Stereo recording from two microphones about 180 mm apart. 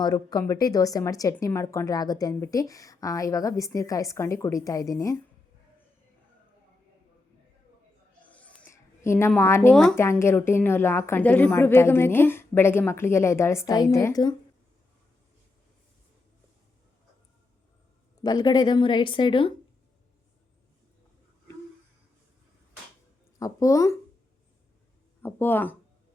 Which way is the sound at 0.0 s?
20° left (ahead or behind).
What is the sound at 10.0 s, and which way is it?
A woman's voice, 15° left (ahead or behind).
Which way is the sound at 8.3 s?
5° left (ahead or behind).